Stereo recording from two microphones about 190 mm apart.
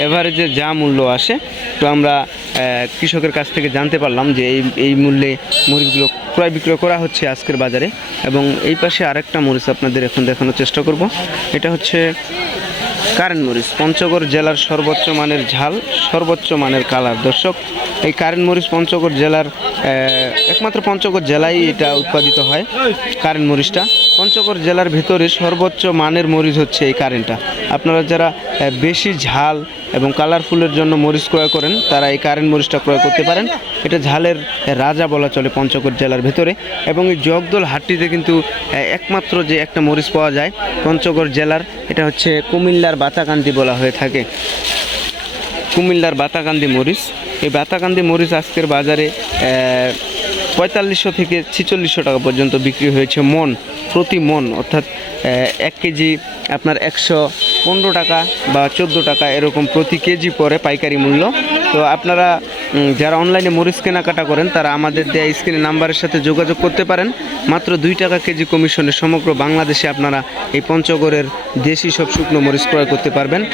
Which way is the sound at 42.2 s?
25° right (ahead or behind).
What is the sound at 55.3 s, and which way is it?
Speech, centre (ahead or behind).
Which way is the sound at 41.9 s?
10° right (ahead or behind).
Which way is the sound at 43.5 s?
5° right (ahead or behind).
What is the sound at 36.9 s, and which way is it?
Speech, 10° left (ahead or behind).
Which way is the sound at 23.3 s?
Centre (ahead or behind).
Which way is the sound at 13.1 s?
10° right (ahead or behind).